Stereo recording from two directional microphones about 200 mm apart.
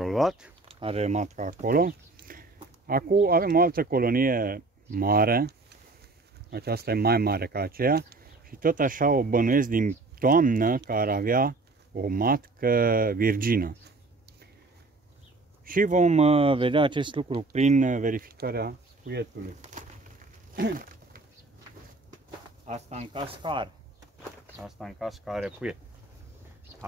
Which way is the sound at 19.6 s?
35° right (ahead or behind).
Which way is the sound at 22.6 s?
35° right (ahead or behind).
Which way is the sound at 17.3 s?
35° right (ahead or behind).